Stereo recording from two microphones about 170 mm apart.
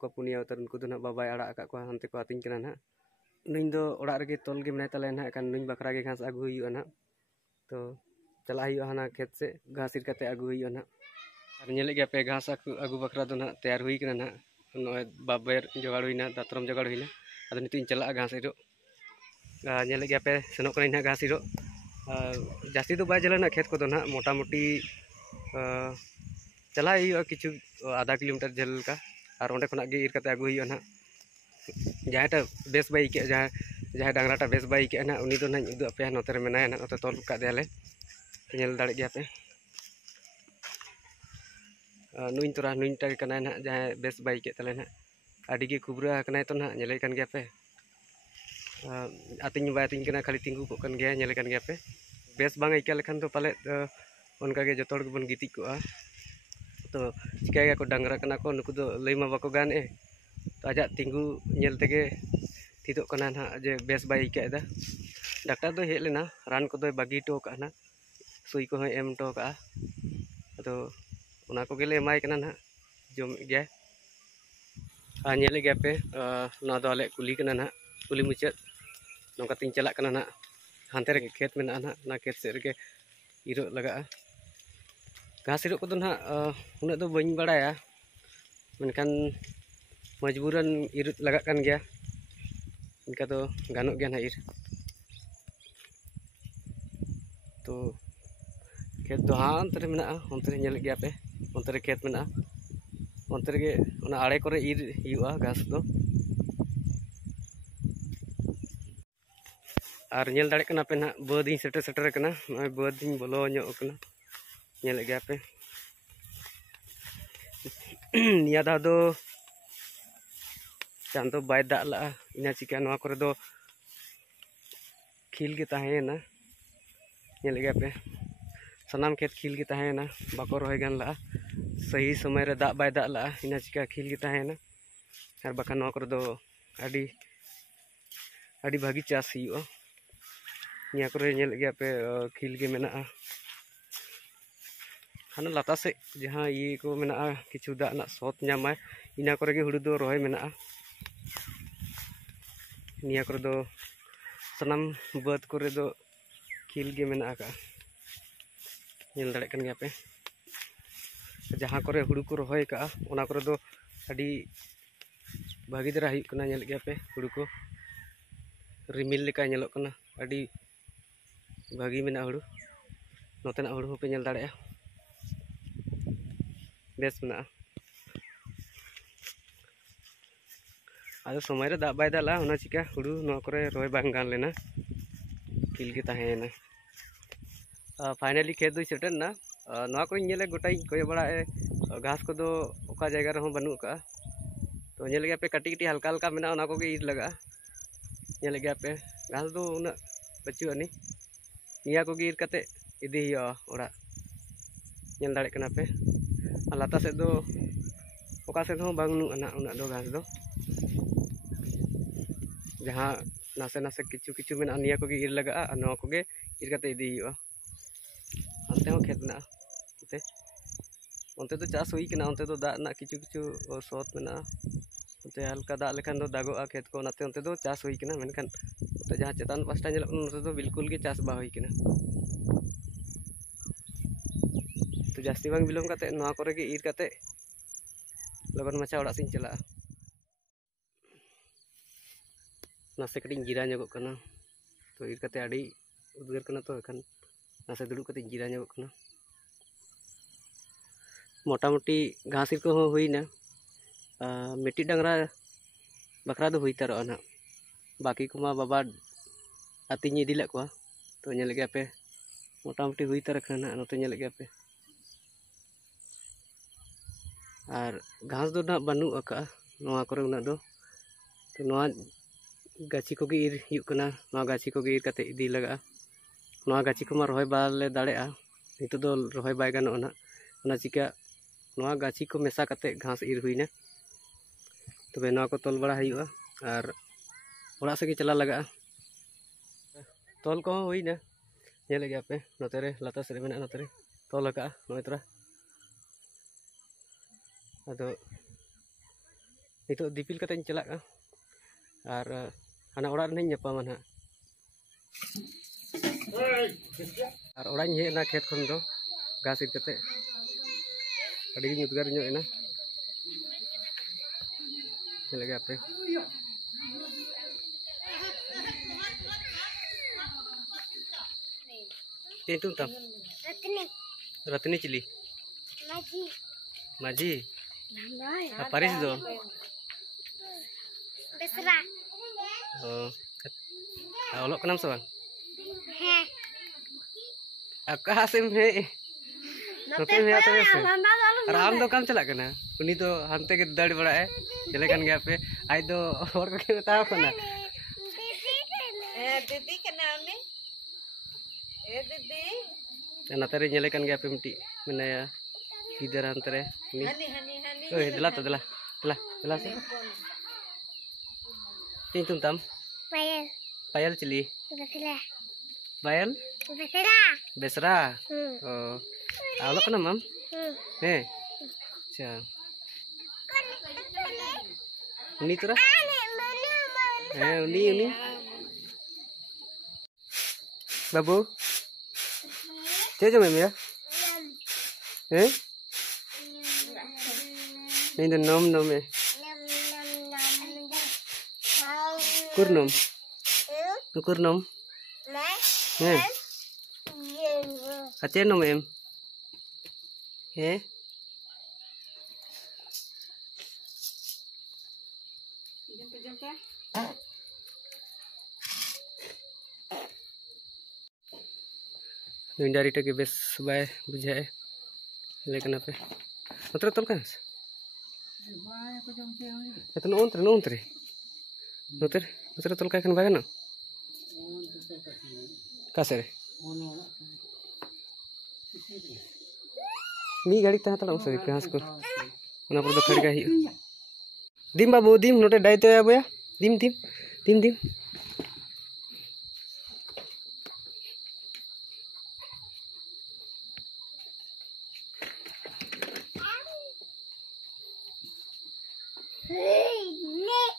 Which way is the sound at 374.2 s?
20° left (ahead or behind).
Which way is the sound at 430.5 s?
20° left (ahead or behind).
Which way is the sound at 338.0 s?
5° right (ahead or behind).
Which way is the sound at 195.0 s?
5° left (ahead or behind).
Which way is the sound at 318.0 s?
70° right (ahead or behind).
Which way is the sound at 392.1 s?
5° right (ahead or behind).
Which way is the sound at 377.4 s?
15° right (ahead or behind).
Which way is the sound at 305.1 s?
85° left.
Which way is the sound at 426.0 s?
15° right (ahead or behind).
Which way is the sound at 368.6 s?
10° right (ahead or behind).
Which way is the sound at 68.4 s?
5° left (ahead or behind).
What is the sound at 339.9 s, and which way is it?
Speech, 90° left.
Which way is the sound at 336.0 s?
30° left (ahead or behind).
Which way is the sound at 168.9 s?
Centre (ahead or behind).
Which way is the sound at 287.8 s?
5° left (ahead or behind).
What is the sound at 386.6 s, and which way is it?
Music, 90° left.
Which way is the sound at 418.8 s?
20° left (ahead or behind).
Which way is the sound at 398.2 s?
5° right (ahead or behind).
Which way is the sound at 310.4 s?
40° right (ahead or behind).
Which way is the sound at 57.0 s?
10° left (ahead or behind).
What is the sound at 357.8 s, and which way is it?
A man's voice, 10° right (ahead or behind).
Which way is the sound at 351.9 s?
40° left (ahead or behind).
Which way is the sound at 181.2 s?
5° left (ahead or behind).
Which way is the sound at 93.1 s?
5° left (ahead or behind).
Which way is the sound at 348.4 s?
35° left (ahead or behind).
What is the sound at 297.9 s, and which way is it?
Speech, 10° left (ahead or behind).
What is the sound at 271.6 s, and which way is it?
Speech, 10° left (ahead or behind).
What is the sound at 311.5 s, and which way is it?
Speech, 10° left (ahead or behind).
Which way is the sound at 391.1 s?
80° left.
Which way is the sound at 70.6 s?
10° right (ahead or behind).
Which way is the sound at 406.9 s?
20° right (ahead or behind).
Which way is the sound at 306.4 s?
60° left (ahead or behind).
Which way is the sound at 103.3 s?
5° right (ahead or behind).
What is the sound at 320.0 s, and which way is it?
Screaming, 45° right (ahead or behind).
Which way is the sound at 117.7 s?
15° left (ahead or behind).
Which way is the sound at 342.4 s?
20° right (ahead or behind).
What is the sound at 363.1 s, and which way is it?
Child singing, 10° left (ahead or behind).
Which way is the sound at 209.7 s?
10° right (ahead or behind).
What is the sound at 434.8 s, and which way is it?
Speech, centre (ahead or behind).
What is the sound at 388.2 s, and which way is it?
Speech, 5° right (ahead or behind).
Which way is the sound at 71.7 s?
5° left (ahead or behind).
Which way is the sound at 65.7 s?
5° left (ahead or behind).